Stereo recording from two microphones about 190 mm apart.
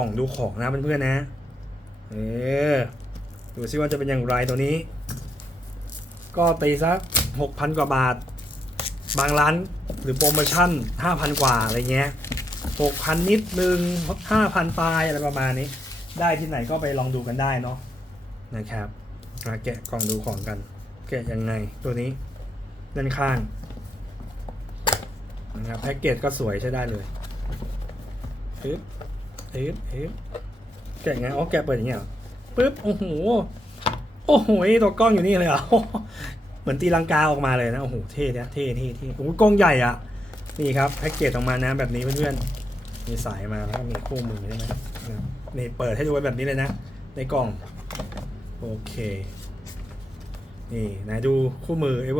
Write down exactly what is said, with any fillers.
ของดูของนะเพื่อนๆนะเออดูซิว่าจะเป็นอย่างไรตัวนี้ก็ตีสัก หกพัน กว่าบาทบางร้านหรือโปรโมชั่น ห้าพัน กว่าอะไรเงี้ย หกพัน นิดนึง ห้าพัน ปลายอะไรประมาณนี้ได้ที่ไหนก็ไปลองดูกันได้เนาะนะครับมาแกะกล่องดูของกันแกะยังไงตัวนี้ด้านข้างนะครับแพ็กเกจก็สวยใช้ได้เลยปึ๊บปึ๊บปึ๊บแกะไงอ๋อแกะเปิดอย่างเงี้ยปึ๊บโอ้โหโอ้โหตัวกล้องอยู่นี่เลยอ่ะเหมือนตีลังกาออกมาเลยนะโอ้โหเท่เนี่ยเท่เท่เท่โอ้กล้องใหญ่อ่ะนี่ครับแพ็กเกจออกมานะแบบนี้เพื่อนๆมีสายมาแล้วก็มีคู่มือใช่ไหมนี่เปิดให้ดูไว้แบบนี้เลยนะในกล่องโอเคนี่นะดูคู่มือเอเวอร์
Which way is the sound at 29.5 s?
5° right (ahead or behind).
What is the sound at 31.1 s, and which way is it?
Speech, 5° right (ahead or behind).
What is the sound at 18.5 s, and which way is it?
Speech, 5° right (ahead or behind).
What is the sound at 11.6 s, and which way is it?
Speech, 15° left (ahead or behind).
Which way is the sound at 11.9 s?
5° left (ahead or behind).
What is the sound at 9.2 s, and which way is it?
Speech, centre (ahead or behind).